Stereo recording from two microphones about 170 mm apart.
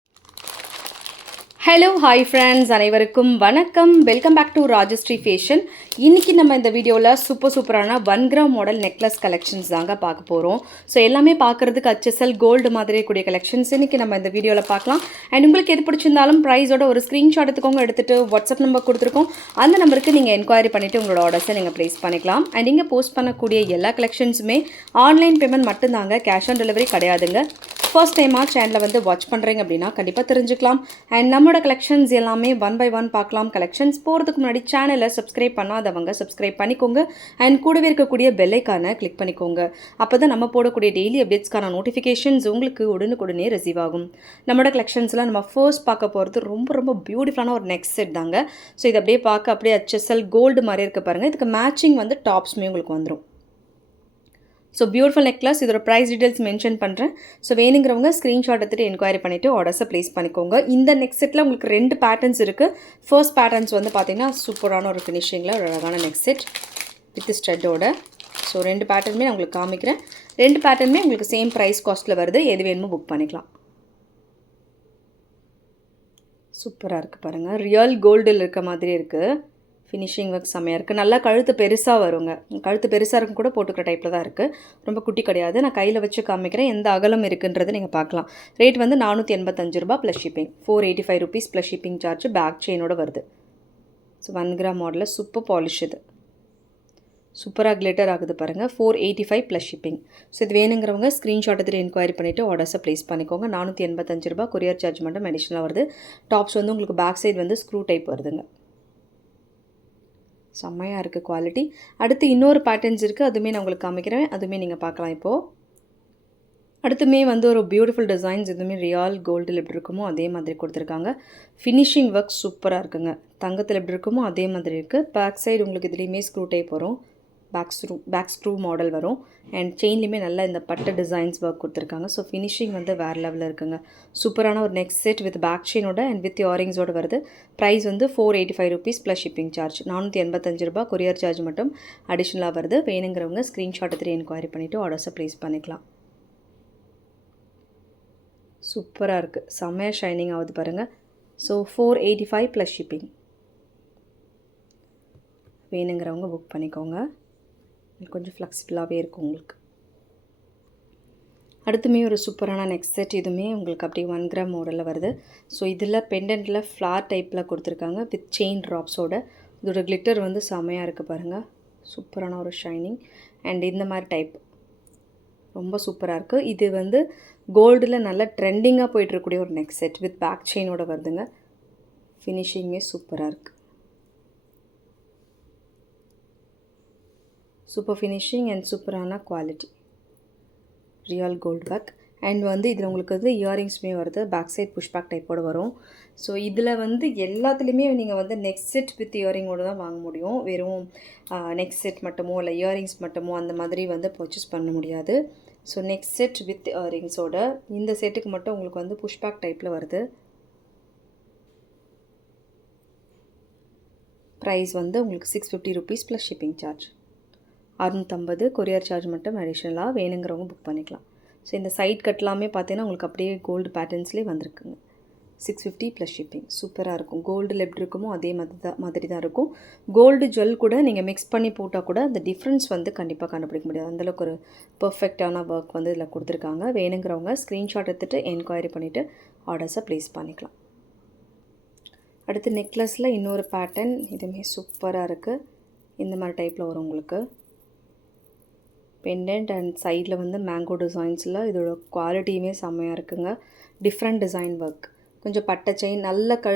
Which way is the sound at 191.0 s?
10° right (ahead or behind).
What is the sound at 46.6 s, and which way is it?
A woman's voice, 5° right (ahead or behind).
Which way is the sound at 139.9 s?
5° right (ahead or behind).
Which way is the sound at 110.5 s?
15° right (ahead or behind).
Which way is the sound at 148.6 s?
5° right (ahead or behind).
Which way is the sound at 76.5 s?
10° right (ahead or behind).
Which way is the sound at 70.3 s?
15° right (ahead or behind).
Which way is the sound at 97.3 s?
5° right (ahead or behind).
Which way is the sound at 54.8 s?
5° right (ahead or behind).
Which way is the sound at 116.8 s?
5° right (ahead or behind).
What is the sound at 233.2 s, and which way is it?
A woman's voice, 10° right (ahead or behind).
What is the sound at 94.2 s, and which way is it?
Speech, 10° right (ahead or behind).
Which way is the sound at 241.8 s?
15° right (ahead or behind).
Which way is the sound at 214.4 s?
15° right (ahead or behind).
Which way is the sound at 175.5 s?
5° right (ahead or behind).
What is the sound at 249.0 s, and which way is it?
A woman's voice, 10° right (ahead or behind).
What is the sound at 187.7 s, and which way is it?
Speech, 10° right (ahead or behind).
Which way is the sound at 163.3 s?
5° right (ahead or behind).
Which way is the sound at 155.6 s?
10° right (ahead or behind).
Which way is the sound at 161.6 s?
10° right (ahead or behind).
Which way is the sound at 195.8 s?
Centre (ahead or behind).